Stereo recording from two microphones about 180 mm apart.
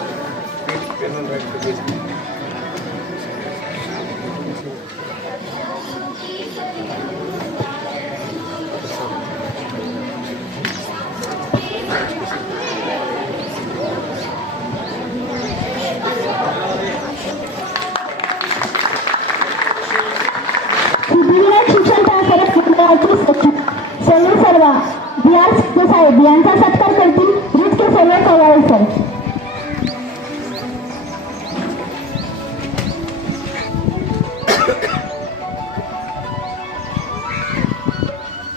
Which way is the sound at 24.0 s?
30° left (ahead or behind).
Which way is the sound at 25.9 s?
30° left (ahead or behind).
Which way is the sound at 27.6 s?
30° left (ahead or behind).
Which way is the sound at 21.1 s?
35° left (ahead or behind).